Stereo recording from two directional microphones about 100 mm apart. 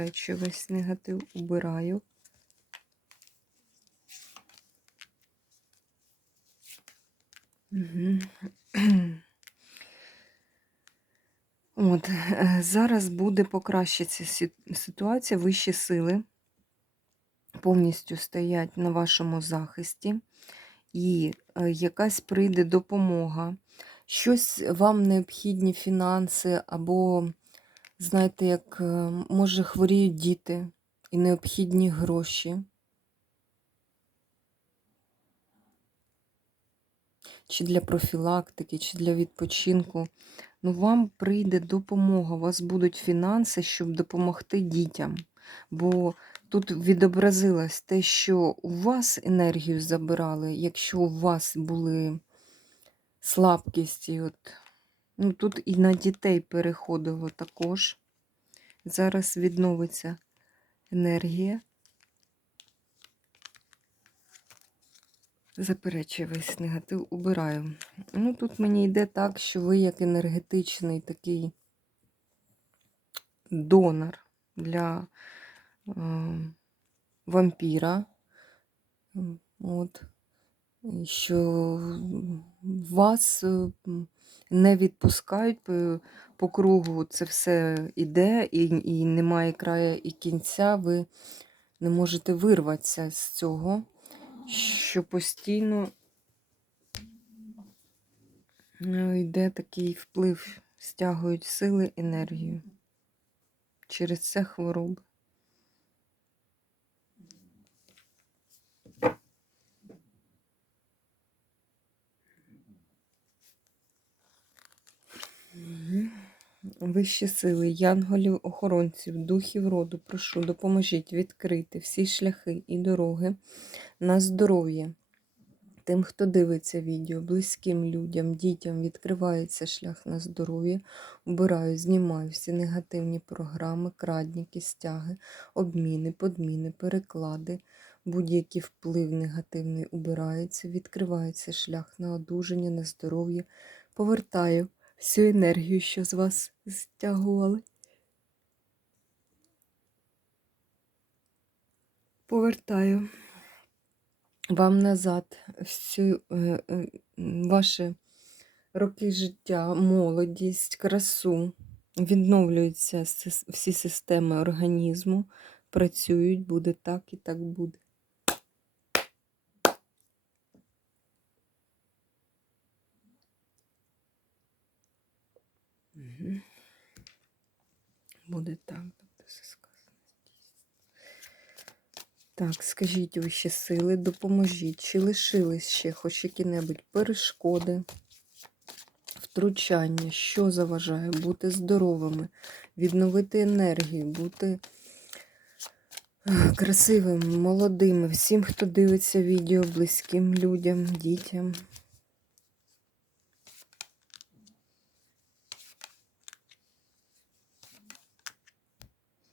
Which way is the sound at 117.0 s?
40° right (ahead or behind).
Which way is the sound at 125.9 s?
35° right (ahead or behind).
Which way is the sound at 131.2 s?
40° right (ahead or behind).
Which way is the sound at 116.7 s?
25° right (ahead or behind).